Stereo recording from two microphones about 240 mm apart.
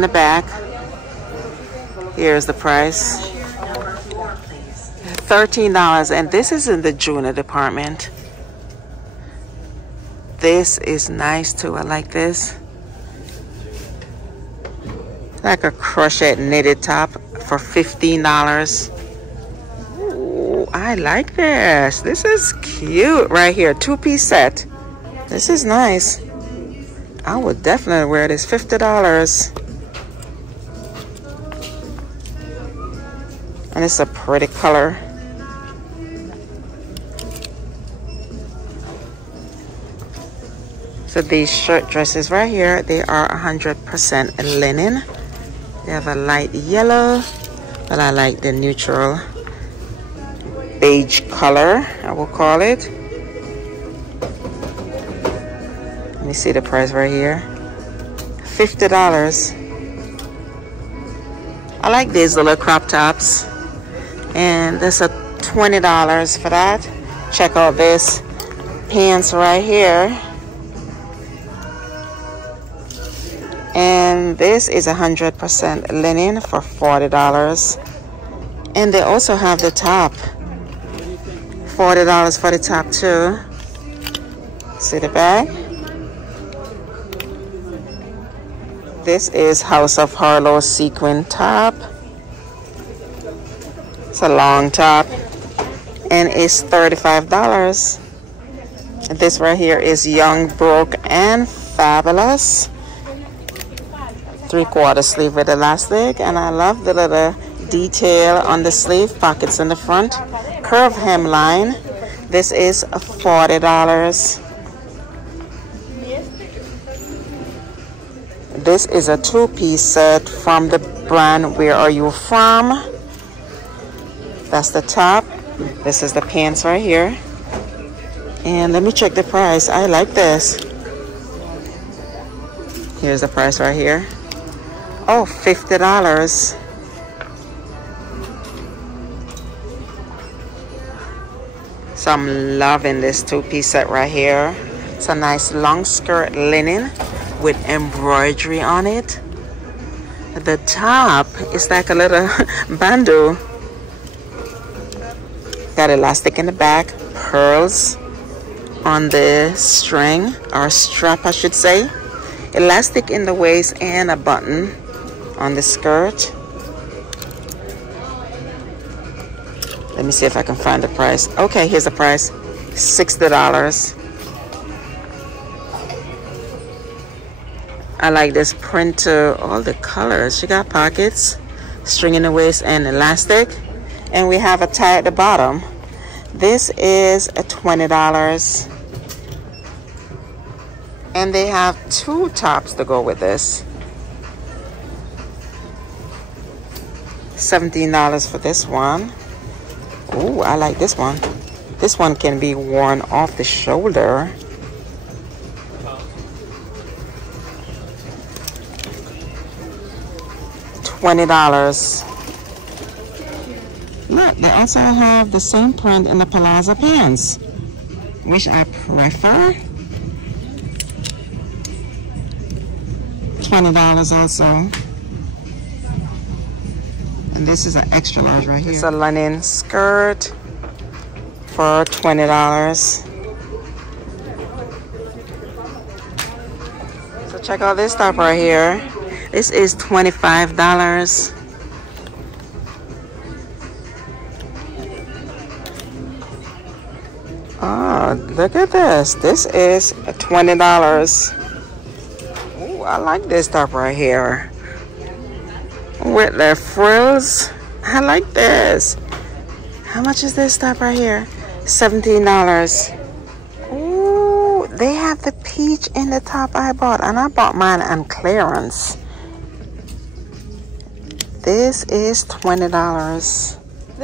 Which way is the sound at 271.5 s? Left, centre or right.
Centre.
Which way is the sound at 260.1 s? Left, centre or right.
Centre.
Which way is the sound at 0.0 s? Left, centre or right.
Centre.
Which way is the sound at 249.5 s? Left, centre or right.
Centre.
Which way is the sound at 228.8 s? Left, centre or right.
Centre.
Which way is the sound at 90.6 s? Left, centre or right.
Right.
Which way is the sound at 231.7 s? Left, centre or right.
Centre.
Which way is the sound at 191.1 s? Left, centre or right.
Centre.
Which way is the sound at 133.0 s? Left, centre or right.
Centre.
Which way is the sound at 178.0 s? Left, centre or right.
Centre.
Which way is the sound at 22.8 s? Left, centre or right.
Centre.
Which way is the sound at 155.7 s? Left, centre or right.
Centre.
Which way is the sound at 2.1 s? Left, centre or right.
Centre.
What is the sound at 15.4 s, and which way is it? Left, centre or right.
Speech, centre.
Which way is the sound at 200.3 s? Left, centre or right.
Centre.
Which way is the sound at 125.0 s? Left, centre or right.
Centre.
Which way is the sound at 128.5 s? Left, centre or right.
Centre.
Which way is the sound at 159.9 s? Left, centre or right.
Centre.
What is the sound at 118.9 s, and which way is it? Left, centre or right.
Speech, centre.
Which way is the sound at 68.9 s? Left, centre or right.
Centre.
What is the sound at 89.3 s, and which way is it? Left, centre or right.
A woman's voice, centre.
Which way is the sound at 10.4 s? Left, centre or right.
Centre.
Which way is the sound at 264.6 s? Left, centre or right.
Centre.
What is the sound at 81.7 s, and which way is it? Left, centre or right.
A woman's voice, centre.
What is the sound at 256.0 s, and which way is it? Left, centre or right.
Speech, centre.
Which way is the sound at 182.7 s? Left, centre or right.
Centre.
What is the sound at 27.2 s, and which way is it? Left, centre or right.
Speech, centre.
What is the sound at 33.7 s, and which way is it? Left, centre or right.
Speech, centre.